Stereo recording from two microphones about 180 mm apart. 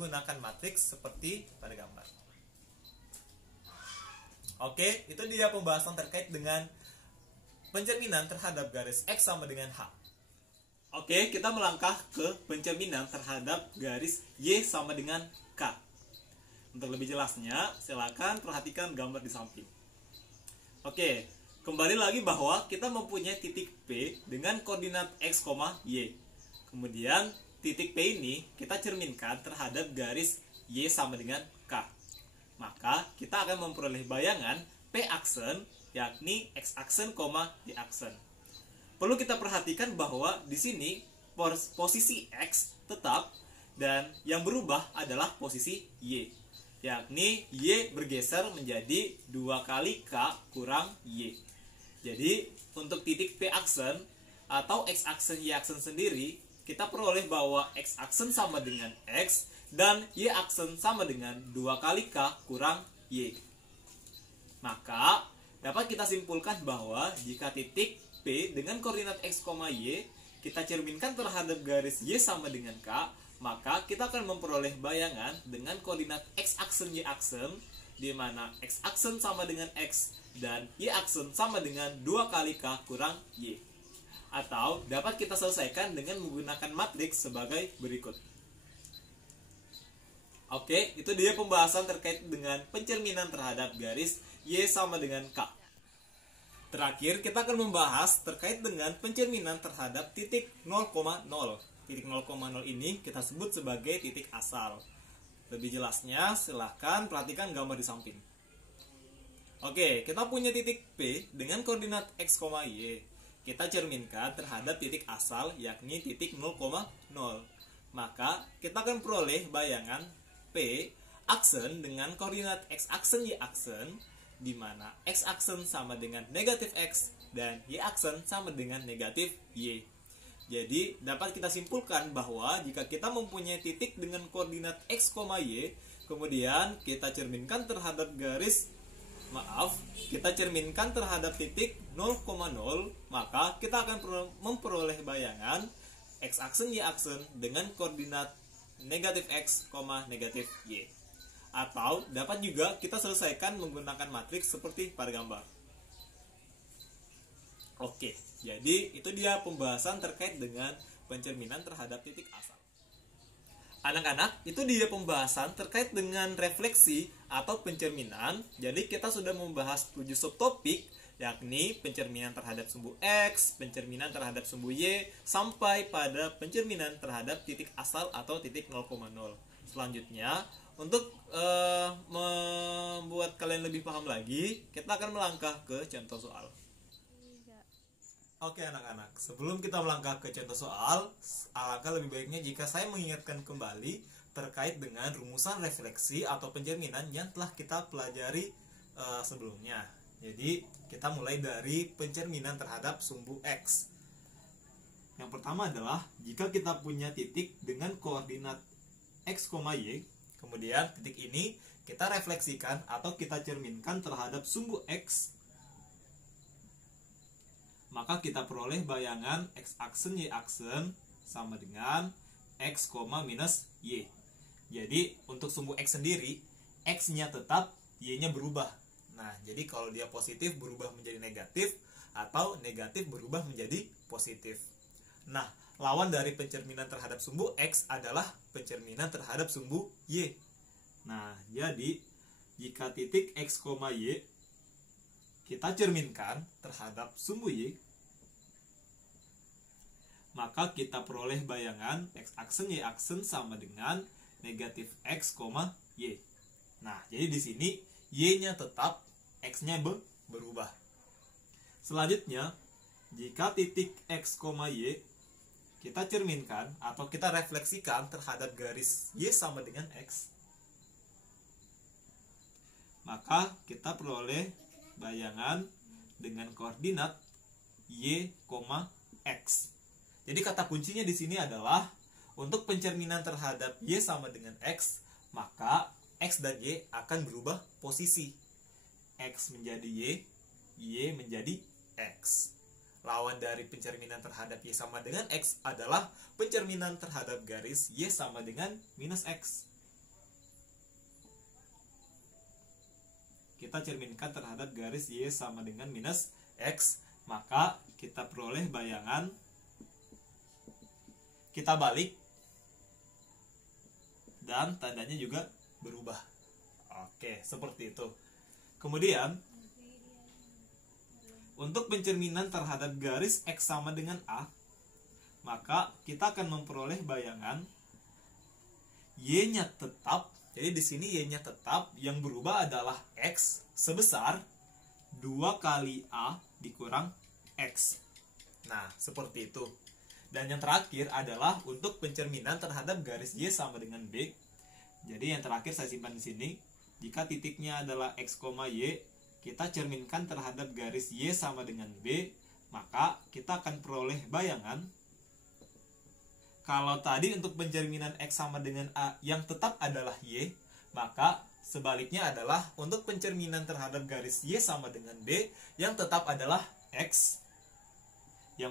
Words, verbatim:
Gunakan matriks seperti pada gambar. Oke, itu dia pembahasan terkait dengan pencerminan terhadap garis X sama dengan H. Oke, kita melangkah ke pencerminan terhadap garis Y sama dengan K. Untuk lebih jelasnya, silakan perhatikan gambar di samping. Oke, kembali lagi bahwa kita mempunyai titik P dengan koordinat X, Y. Kemudian, titik P ini kita cerminkan terhadap garis Y sama dengan K. Maka, kita akan memperoleh bayangan P aksen, yakni X aksen, Y aksen. Perlu kita perhatikan bahwa di sini posisi X tetap dan yang berubah adalah posisi Y, yakni Y bergeser menjadi dua kali K kurang Y. Jadi untuk titik P aksen atau X aksen Y aksen sendiri, kita peroleh bahwa X aksen sama dengan X dan Y aksen sama dengan dua kali K kurang Y. Maka dapat kita simpulkan bahwa jika titik P dengan koordinat X, Y kita cerminkan terhadap garis Y sama dengan K, maka kita akan memperoleh bayangan dengan koordinat X aksen Y aksen, di mana X aksen sama dengan X dan Y aksen sama dengan dua kali K kurang Y. Atau dapat kita selesaikan dengan menggunakan matriks sebagai berikut. Oke, itu dia pembahasan terkait dengan pencerminan terhadap garis Y sama dengan K. Terakhir, kita akan membahas terkait dengan pencerminan terhadap titik nol koma nol. Titik nol koma nol ini kita sebut sebagai titik asal. Lebih jelasnya, silahkan perhatikan gambar di samping. Oke, kita punya titik P dengan koordinat X, Y. Kita cerminkan terhadap titik asal, yakni titik nol koma nol. Maka, kita akan peroleh bayangan P aksen dengan koordinat X aksen Y aksen, di mana X aksen sama dengan negatif X dan Y aksen sama dengan negatif Y. Jadi dapat kita simpulkan bahwa jika kita mempunyai titik dengan koordinat X, Y, kemudian kita cerminkan terhadap garis maaf, kita cerminkan terhadap titik nol koma nol, maka kita akan memperoleh bayangan X aksen Y aksen dengan koordinat negatif X, negatif Y. Atau dapat juga kita selesaikan menggunakan matriks seperti pada gambar. Oke, jadi itu dia pembahasan terkait dengan pencerminan terhadap titik asal. Anak-anak, itu dia pembahasan terkait dengan refleksi atau pencerminan. Jadi kita sudah membahas tujuh subtopik, yakni pencerminan terhadap sumbu X, pencerminan terhadap sumbu Y, sampai pada pencerminan terhadap titik asal atau titik nol koma nol. Selanjutnya, untuk uh, membuat kalian lebih paham lagi, kita akan melangkah ke contoh soal. Oke anak-anak, sebelum kita melangkah ke contoh soal, alangkah lebih baiknya jika saya mengingatkan kembali terkait dengan rumusan refleksi atau pencerminan yang telah kita pelajari uh, sebelumnya. Jadi kita mulai dari pencerminan terhadap sumbu X. Yang pertama adalah jika kita punya titik dengan koordinat X, Y, kemudian titik ini kita refleksikan atau kita cerminkan terhadap sumbu X, maka kita peroleh bayangan X aksen Y aksen sama dengan X, minus Y. Jadi untuk sumbu X sendiri, X-nya tetap, Y-nya berubah. Nah, jadi kalau dia positif berubah menjadi negatif, atau negatif berubah menjadi positif. Nah, lawan dari pencerminan terhadap sumbu X adalah pencerminan terhadap sumbu Y. Nah, jadi jika titik X, Y kita cerminkan terhadap sumbu Y, maka kita peroleh bayangan X aksen Y aksen sama dengan negatif X, Y. Nah, jadi di sini Y-nya tetap, X-nya berubah. Selanjutnya, jika titik X, Y kita cerminkan atau kita refleksikan terhadap garis Y sama dengan X, maka kita peroleh bayangan dengan koordinat Y, X. Jadi kata kuncinya di sini adalah untuk pencerminan terhadap Y sama dengan X, maka X dan Y akan berubah posisi. X menjadi Y, Y menjadi X. Lawan dari pencerminan terhadap Y sama dengan X adalah pencerminan terhadap garis Y sama dengan minus X. Kita cerminkan terhadap garis Y sama dengan minus X, maka kita peroleh bayangan, kita balik, dan tandanya juga berubah. Oke, seperti itu. Kemudian untuk pencerminan terhadap garis X sama dengan A, maka kita akan memperoleh bayangan Y-nya tetap. Jadi di sini Y-nya tetap, yang berubah adalah X sebesar dua kali A dikurang X. Nah, seperti itu. Dan yang terakhir adalah untuk pencerminan terhadap garis Y sama dengan B. Jadi yang terakhir saya simpan di sini. Jika titiknya adalah X, Y, kita cerminkan terhadap garis Y sama dengan B, maka kita akan peroleh bayangan. Kalau tadi untuk pencerminan X sama dengan A yang tetap adalah Y, maka sebaliknya adalah untuk pencerminan terhadap garis Y sama dengan B yang tetap adalah X.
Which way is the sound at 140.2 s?
15° right (ahead or behind).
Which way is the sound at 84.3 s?
15° left (ahead or behind).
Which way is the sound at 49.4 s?
10° left (ahead or behind).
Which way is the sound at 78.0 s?
15° left (ahead or behind).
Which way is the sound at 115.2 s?
15° right (ahead or behind).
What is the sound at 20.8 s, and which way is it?
Speech, 5° left (ahead or behind).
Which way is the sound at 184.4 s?
Centre (ahead or behind).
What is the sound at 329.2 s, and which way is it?
Speech, 10° right (ahead or behind).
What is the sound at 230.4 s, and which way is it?
Music, 20° right (ahead or behind).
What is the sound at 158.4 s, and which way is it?
Speech, 10° right (ahead or behind).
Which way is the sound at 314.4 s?
10° right (ahead or behind).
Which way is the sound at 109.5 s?
10° right (ahead or behind).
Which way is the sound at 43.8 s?
10° left (ahead or behind).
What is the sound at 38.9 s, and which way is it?
Speech, 5° left (ahead or behind).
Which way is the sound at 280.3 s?
15° right (ahead or behind).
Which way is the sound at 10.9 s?
Centre (ahead or behind).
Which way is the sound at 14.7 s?
5° left (ahead or behind).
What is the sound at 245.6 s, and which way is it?
Speech, 10° right (ahead or behind).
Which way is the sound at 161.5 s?
10° right (ahead or behind).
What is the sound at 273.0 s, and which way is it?
Speech, 5° right (ahead or behind).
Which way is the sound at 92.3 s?
15° left (ahead or behind).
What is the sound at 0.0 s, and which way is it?
Speech, 20° right (ahead or behind).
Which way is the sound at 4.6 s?
20° right (ahead or behind).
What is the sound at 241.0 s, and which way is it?
Speech, 10° right (ahead or behind).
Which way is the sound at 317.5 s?
15° right (ahead or behind).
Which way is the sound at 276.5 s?
10° right (ahead or behind).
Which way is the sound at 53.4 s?
10° left (ahead or behind).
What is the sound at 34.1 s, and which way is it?
Speech, 5° left (ahead or behind).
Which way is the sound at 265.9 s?
10° right (ahead or behind).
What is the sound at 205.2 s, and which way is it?
Speech, 10° right (ahead or behind).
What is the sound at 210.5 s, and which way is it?
Speech, 15° right (ahead or behind).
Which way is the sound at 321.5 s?
10° right (ahead or behind).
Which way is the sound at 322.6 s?
10° right (ahead or behind).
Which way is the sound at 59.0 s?
10° left (ahead or behind).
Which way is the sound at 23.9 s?
5° left (ahead or behind).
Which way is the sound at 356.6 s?
5° right (ahead or behind).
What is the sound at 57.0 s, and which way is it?
Speech, 15° left (ahead or behind).